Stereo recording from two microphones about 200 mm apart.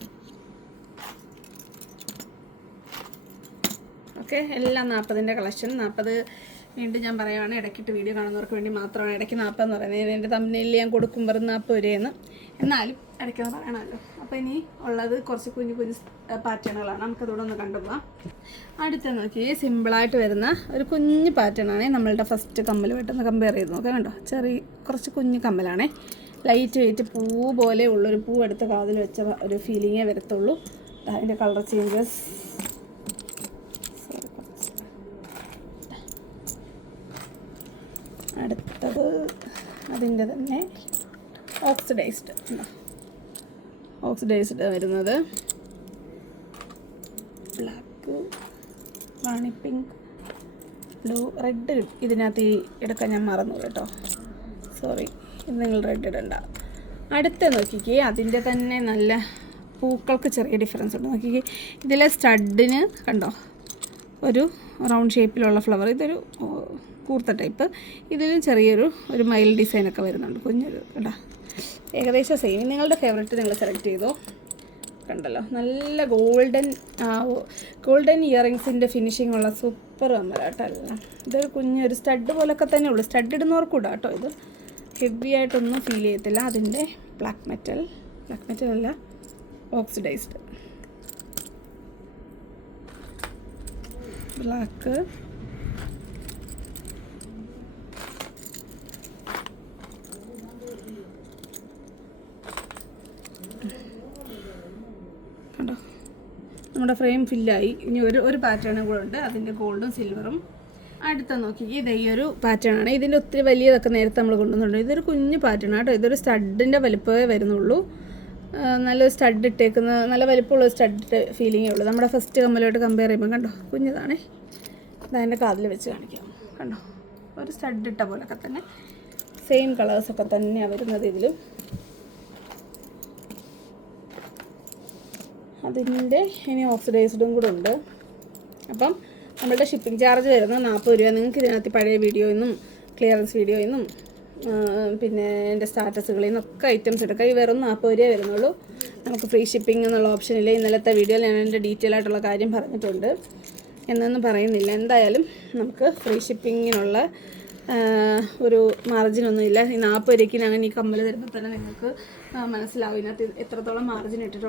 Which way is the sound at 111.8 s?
55° right (ahead or behind).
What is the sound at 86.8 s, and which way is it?
A woman's voice, 65° right (ahead or behind).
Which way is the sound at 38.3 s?
65° right (ahead or behind).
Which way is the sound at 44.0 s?
60° right (ahead or behind).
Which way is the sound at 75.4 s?
55° right (ahead or behind).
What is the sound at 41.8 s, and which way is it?
Speech, 65° right (ahead or behind).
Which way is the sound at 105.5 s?
60° right (ahead or behind).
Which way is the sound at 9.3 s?
65° right (ahead or behind).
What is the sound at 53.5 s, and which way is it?
Speech, 30° right (ahead or behind).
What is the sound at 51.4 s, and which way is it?
A woman's voice, 65° right (ahead or behind).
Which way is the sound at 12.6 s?
45° right (ahead or behind).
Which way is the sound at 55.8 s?
65° right (ahead or behind).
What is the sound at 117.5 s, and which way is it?
A woman's voice, 55° right (ahead or behind).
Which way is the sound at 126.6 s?
10° right (ahead or behind).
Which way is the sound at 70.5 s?
65° right (ahead or behind).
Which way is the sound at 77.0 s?
60° right (ahead or behind).